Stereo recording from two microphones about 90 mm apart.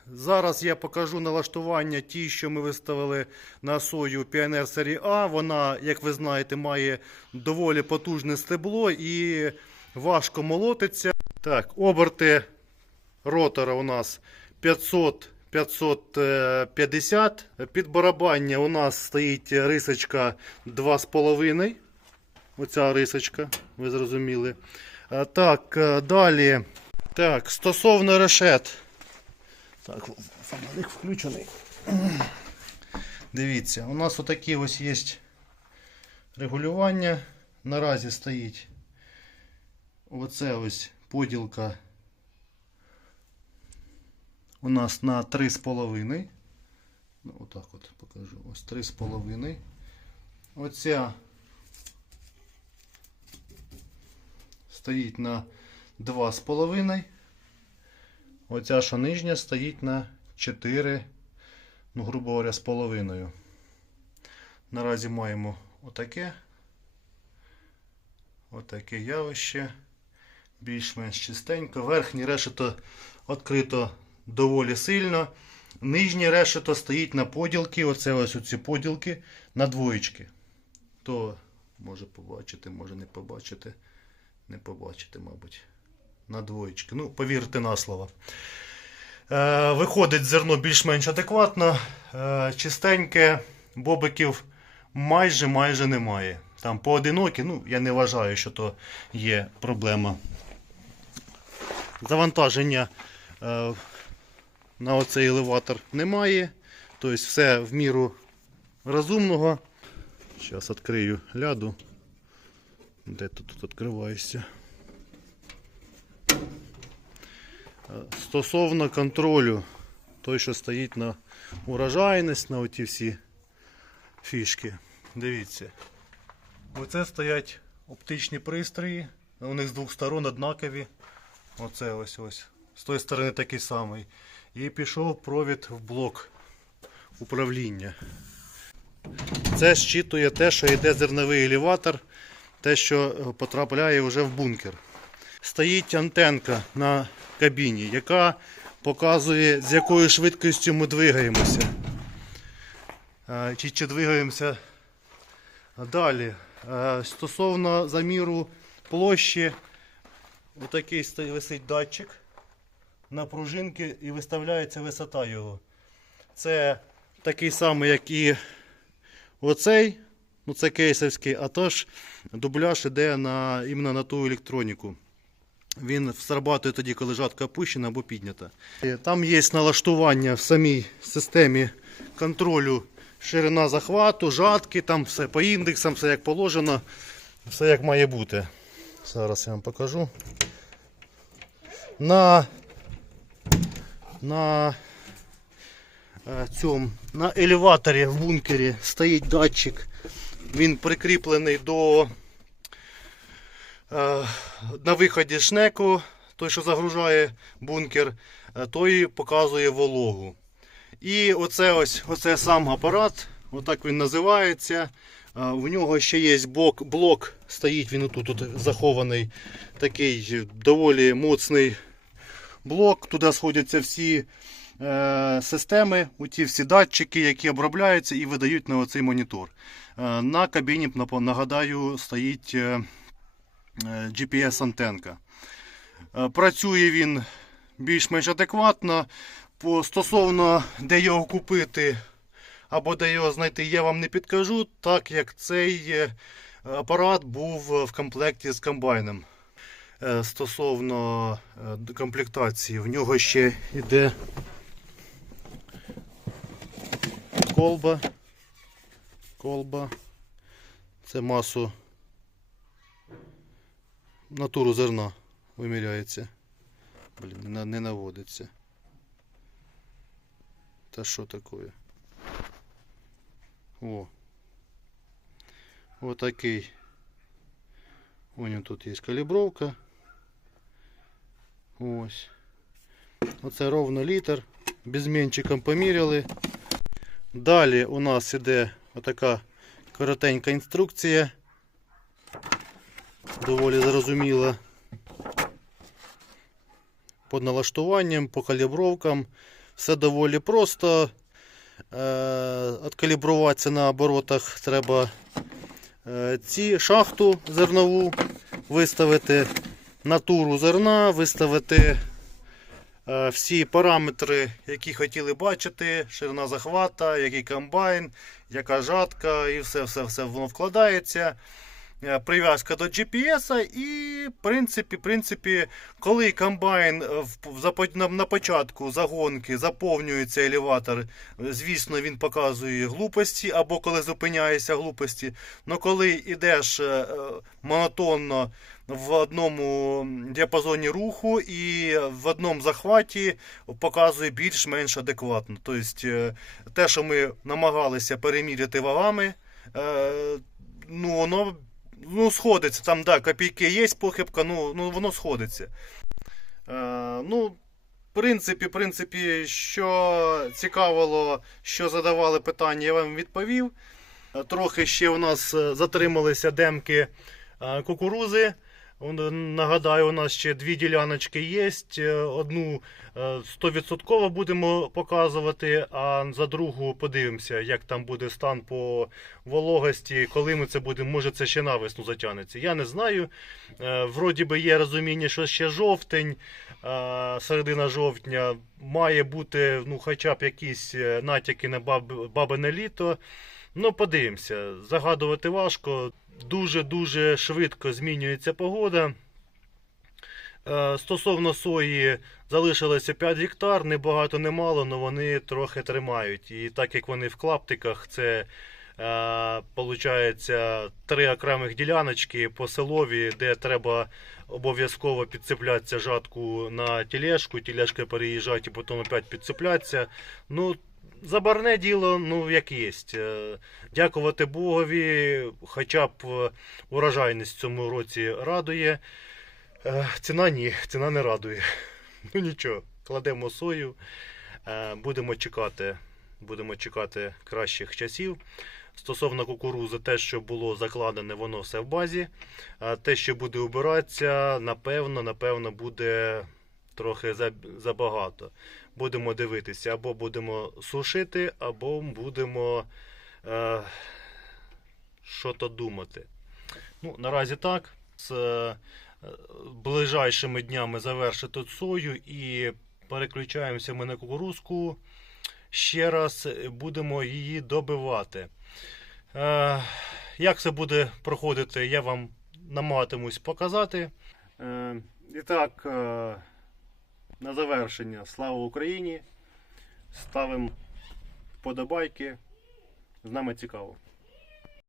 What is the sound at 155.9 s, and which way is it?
Speech, 5° left (ahead or behind).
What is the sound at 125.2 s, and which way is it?
Speech, centre (ahead or behind).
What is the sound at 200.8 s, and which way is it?
Speech, 5° right (ahead or behind).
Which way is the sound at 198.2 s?
65° right (ahead or behind).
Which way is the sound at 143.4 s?
20° right (ahead or behind).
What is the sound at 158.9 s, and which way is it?
Speech, 20° left (ahead or behind).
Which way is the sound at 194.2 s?
55° right (ahead or behind).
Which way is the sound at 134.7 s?
35° left (ahead or behind).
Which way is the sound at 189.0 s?
40° right (ahead or behind).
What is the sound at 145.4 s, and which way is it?
Speech, 10° right (ahead or behind).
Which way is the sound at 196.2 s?
20° right (ahead or behind).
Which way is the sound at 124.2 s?
40° right (ahead or behind).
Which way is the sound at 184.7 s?
5° left (ahead or behind).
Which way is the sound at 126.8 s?
10° left (ahead or behind).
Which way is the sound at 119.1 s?
35° right (ahead or behind).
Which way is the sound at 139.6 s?
5° left (ahead or behind).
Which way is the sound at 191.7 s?
50° right (ahead or behind).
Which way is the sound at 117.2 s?
15° right (ahead or behind).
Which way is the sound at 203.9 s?
5° right (ahead or behind).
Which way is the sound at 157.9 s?
40° left (ahead or behind).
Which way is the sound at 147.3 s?
10° right (ahead or behind).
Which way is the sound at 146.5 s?
5° left (ahead or behind).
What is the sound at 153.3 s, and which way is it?
Speech, 15° right (ahead or behind).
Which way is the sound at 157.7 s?
25° left (ahead or behind).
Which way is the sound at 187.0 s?
20° right (ahead or behind).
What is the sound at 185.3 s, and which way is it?
Speech, 20° right (ahead or behind).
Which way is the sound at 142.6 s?
Centre (ahead or behind).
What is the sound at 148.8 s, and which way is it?
Speech, 55° right (ahead or behind).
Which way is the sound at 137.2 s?
Centre (ahead or behind).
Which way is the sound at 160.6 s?
20° left (ahead or behind).